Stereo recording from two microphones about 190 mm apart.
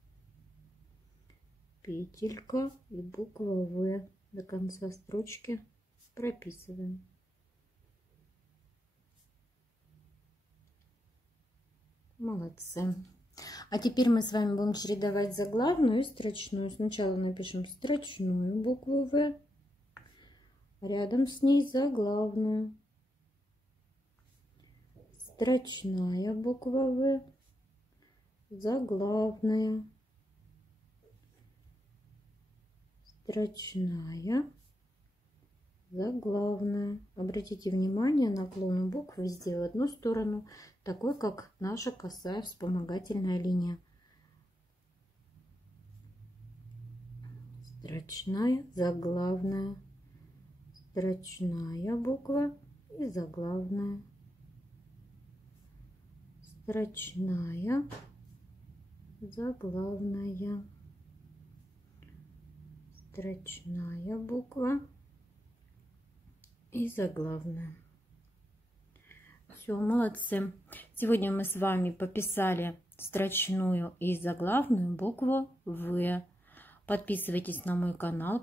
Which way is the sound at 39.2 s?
20° left (ahead or behind).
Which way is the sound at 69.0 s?
10° left (ahead or behind).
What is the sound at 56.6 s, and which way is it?
A woman's voice, 10° left (ahead or behind).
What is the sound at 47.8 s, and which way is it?
Speech, 20° left (ahead or behind).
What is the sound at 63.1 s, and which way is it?
Speech, 10° left (ahead or behind).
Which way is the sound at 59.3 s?
15° left (ahead or behind).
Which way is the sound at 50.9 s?
20° left (ahead or behind).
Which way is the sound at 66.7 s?
10° left (ahead or behind).